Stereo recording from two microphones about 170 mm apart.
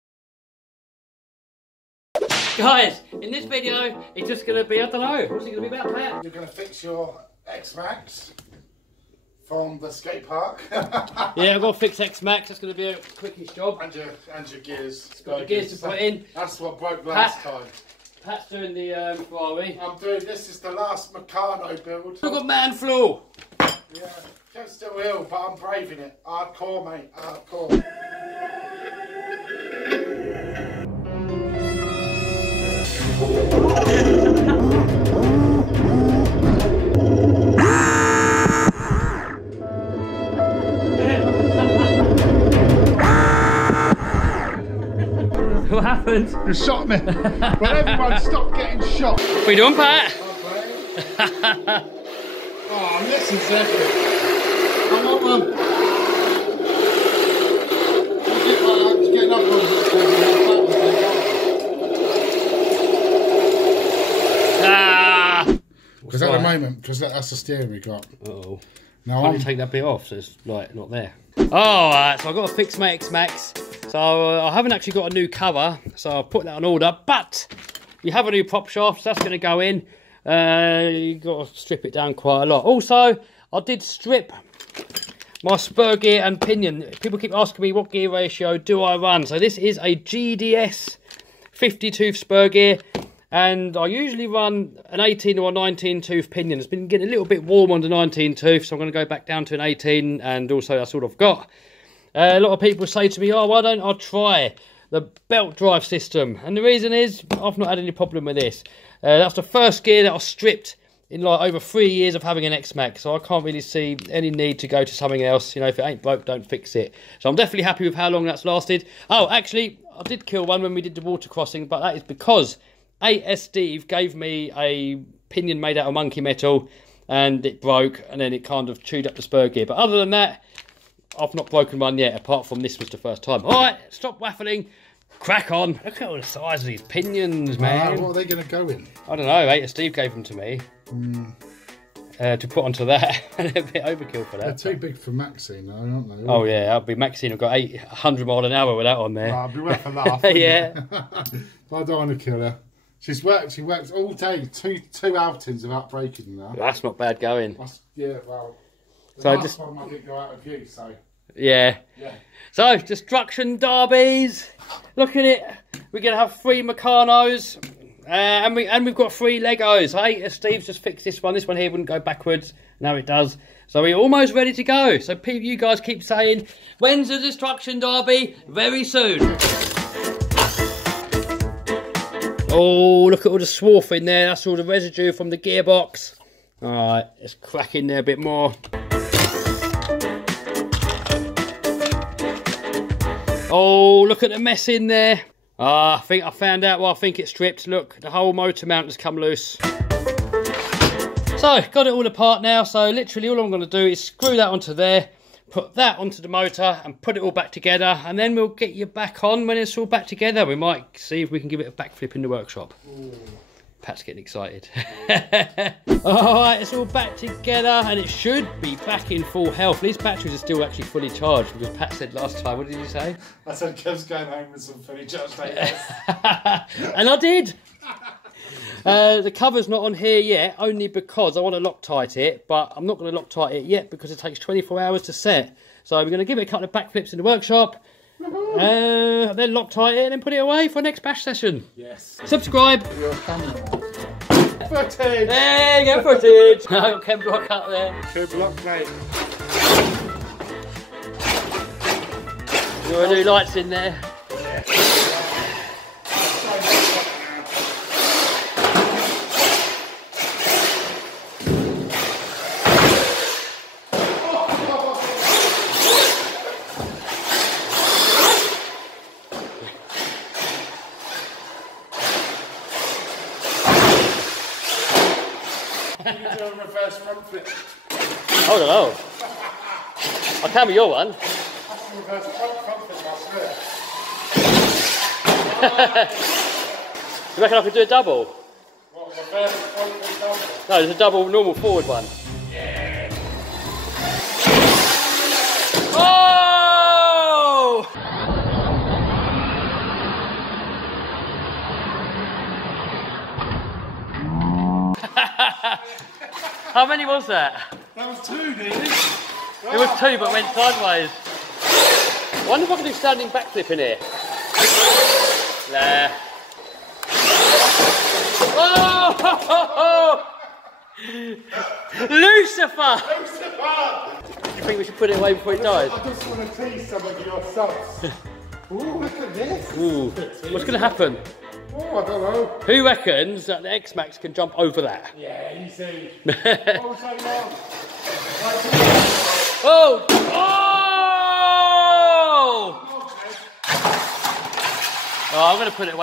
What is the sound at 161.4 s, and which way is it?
Speech, 10° left (ahead or behind).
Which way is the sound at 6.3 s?
10° right (ahead or behind).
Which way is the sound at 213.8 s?
Centre (ahead or behind).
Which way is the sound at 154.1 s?
35° left (ahead or behind).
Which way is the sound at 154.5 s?
25° left (ahead or behind).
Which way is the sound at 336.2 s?
10° left (ahead or behind).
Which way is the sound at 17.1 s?
15° left (ahead or behind).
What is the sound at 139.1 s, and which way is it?
Speech, 5° left (ahead or behind).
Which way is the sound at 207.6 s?
5° left (ahead or behind).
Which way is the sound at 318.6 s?
Centre (ahead or behind).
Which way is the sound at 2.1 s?
Centre (ahead or behind).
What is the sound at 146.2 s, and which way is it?
Speech, 10° left (ahead or behind).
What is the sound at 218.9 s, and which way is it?
Speech, 15° left (ahead or behind).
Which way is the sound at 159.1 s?
15° left (ahead or behind).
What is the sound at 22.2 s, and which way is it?
Speech, 20° left (ahead or behind).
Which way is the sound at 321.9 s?
5° left (ahead or behind).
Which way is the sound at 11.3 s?
40° left (ahead or behind).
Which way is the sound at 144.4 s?
65° left (ahead or behind).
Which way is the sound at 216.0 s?
20° left (ahead or behind).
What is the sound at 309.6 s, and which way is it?
Speech, centre (ahead or behind).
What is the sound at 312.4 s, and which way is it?
Speech, centre (ahead or behind).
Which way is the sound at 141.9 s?
5° left (ahead or behind).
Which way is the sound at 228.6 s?
20° left (ahead or behind).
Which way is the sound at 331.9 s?
5° right (ahead or behind).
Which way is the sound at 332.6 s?
10° left (ahead or behind).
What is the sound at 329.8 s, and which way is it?
A man's voice, 10° left (ahead or behind).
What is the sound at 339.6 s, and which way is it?
Speech, 5° left (ahead or behind).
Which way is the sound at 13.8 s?
5° right (ahead or behind).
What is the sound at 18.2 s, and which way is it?
Speech, 20° left (ahead or behind).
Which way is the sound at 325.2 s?
15° right (ahead or behind).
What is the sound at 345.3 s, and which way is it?
Speech, centre (ahead or behind).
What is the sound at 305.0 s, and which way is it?
Music, 5° left (ahead or behind).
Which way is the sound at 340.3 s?
5° right (ahead or behind).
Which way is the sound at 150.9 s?
60° left (ahead or behind).